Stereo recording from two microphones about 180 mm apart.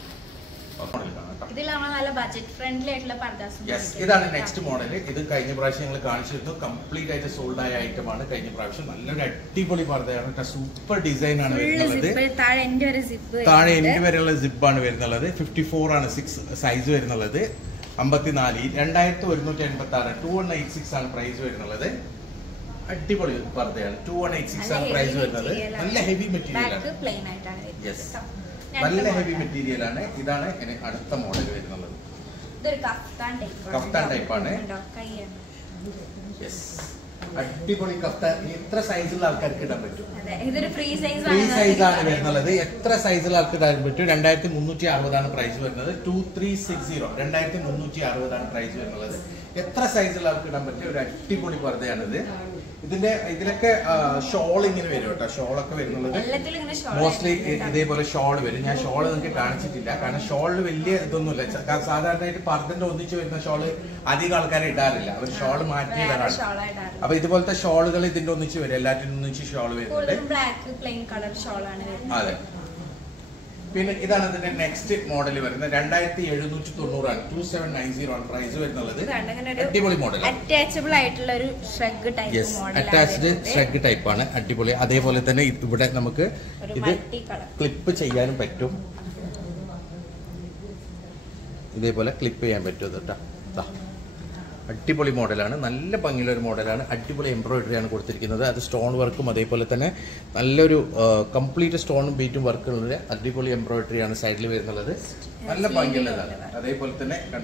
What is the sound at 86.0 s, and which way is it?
A man's voice, 25° left (ahead or behind).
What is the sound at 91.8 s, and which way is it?
A man's voice, 20° left (ahead or behind).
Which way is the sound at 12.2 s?
80° right.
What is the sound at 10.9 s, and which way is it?
Speech, 40° left (ahead or behind).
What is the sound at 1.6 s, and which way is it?
A woman's voice, 15° right (ahead or behind).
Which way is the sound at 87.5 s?
15° left (ahead or behind).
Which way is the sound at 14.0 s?
50° left (ahead or behind).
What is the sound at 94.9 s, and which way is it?
A man's voice, 5° left (ahead or behind).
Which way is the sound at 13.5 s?
60° left (ahead or behind).